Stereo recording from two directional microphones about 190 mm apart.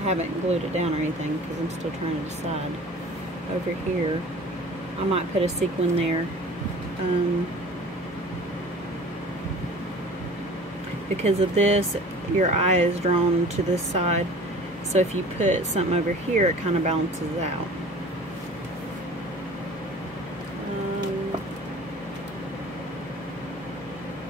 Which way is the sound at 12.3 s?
35° right (ahead or behind).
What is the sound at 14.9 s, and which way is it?
Speech, 40° right (ahead or behind).